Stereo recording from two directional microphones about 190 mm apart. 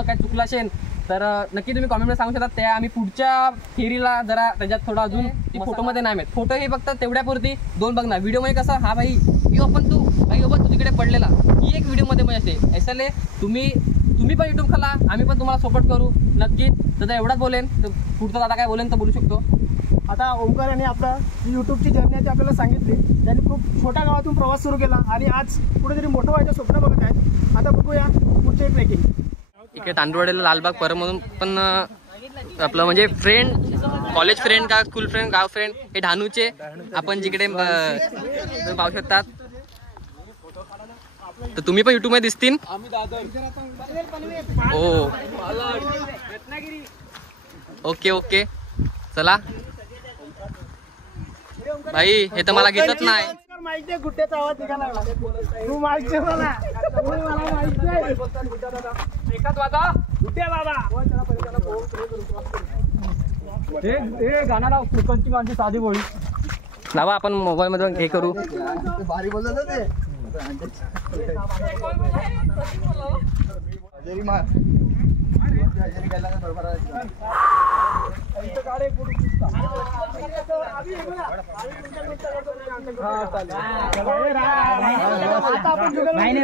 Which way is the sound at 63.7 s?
55° right (ahead or behind).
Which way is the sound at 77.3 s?
5° right (ahead or behind).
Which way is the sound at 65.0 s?
25° right (ahead or behind).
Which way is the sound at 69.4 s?
15° left (ahead or behind).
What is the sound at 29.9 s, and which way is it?
Speech, 10° left (ahead or behind).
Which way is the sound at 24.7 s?
50° left (ahead or behind).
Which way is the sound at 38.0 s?
45° right (ahead or behind).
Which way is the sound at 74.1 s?
50° right (ahead or behind).